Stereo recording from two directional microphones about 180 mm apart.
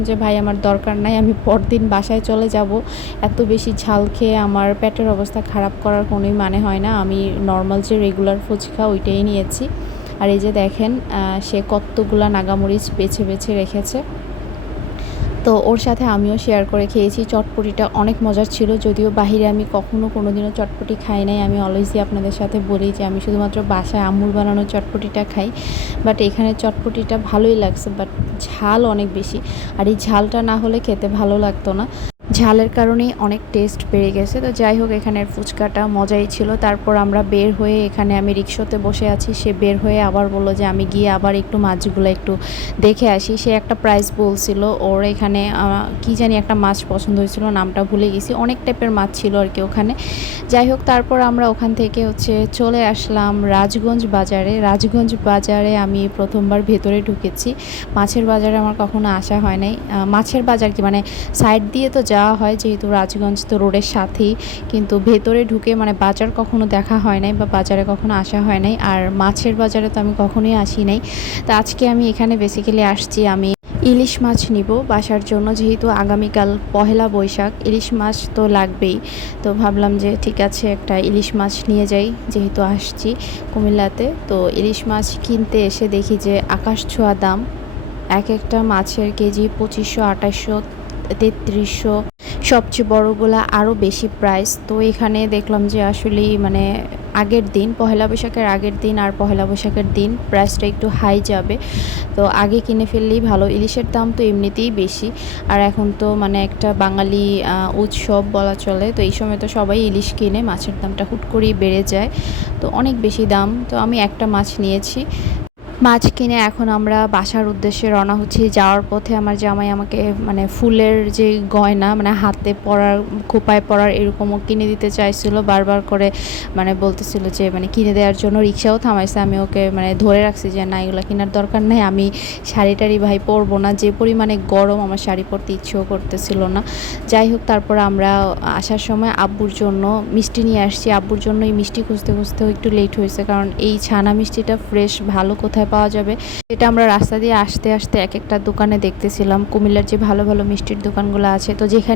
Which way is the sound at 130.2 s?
40° left (ahead or behind).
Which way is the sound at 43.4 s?
45° left (ahead or behind).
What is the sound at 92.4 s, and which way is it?
A woman's voice, 40° left (ahead or behind).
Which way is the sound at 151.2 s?
45° left (ahead or behind).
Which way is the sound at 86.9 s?
40° left (ahead or behind).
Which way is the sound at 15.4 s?
30° left (ahead or behind).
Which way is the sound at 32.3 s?
45° left (ahead or behind).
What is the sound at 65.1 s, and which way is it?
A woman's voice, 40° left (ahead or behind).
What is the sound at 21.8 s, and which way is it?
Speech, 30° left (ahead or behind).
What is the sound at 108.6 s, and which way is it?
A woman's voice, 35° left (ahead or behind).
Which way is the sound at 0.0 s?
35° left (ahead or behind).